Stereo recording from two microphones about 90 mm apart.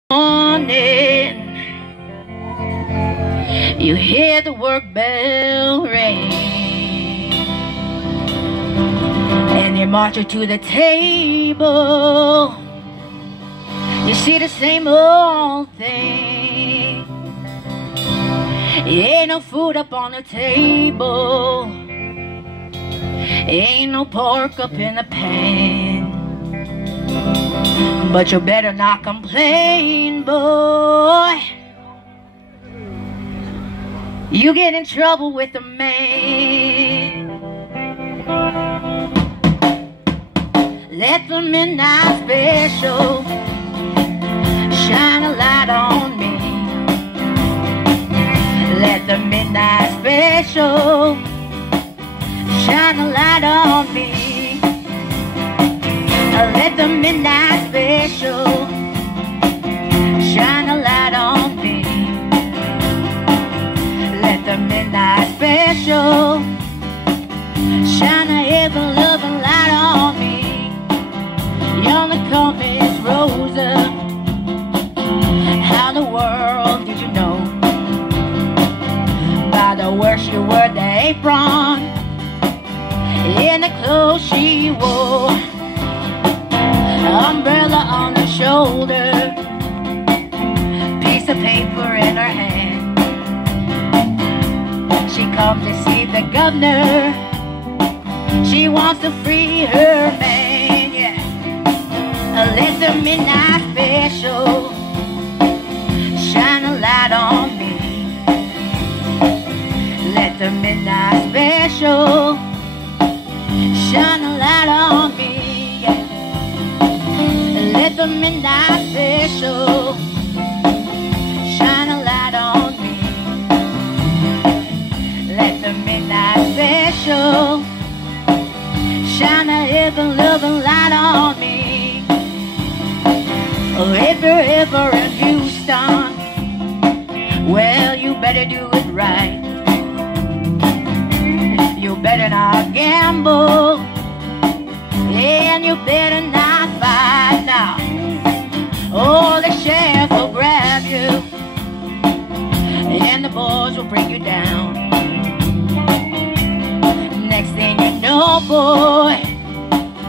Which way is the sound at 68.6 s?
40° left (ahead or behind).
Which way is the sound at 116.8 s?
45° left (ahead or behind).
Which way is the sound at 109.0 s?
35° left (ahead or behind).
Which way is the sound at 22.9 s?
45° left (ahead or behind).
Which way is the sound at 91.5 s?
35° left (ahead or behind).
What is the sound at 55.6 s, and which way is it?
Music, 30° left (ahead or behind).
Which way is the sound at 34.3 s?
45° left (ahead or behind).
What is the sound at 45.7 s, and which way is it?
Music, 45° left (ahead or behind).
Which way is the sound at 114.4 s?
45° left (ahead or behind).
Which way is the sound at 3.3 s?
45° left (ahead or behind).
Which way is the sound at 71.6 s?
45° left (ahead or behind).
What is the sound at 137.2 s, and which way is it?
Music, 40° left (ahead or behind).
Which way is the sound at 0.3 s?
35° left (ahead or behind).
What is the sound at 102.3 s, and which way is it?
Music, 40° left (ahead or behind).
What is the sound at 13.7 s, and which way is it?
Music, 45° left (ahead or behind).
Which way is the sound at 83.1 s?
45° left (ahead or behind).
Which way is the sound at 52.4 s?
35° left (ahead or behind).